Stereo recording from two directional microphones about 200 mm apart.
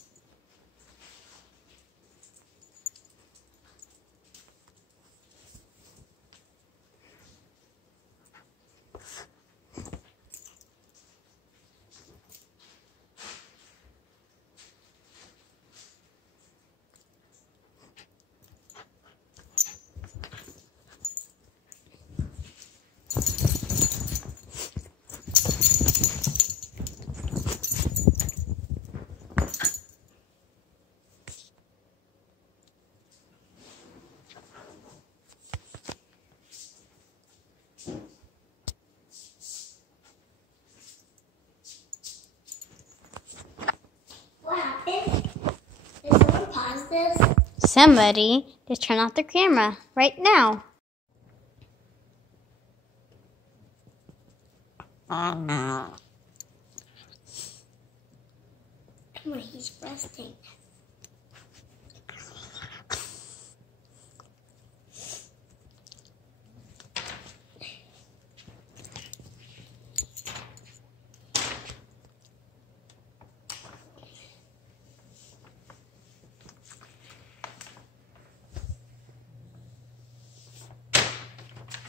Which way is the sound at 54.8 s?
15° left (ahead or behind).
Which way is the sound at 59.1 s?
10° left (ahead or behind).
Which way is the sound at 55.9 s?
25° left (ahead or behind).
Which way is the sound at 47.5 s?
Centre (ahead or behind).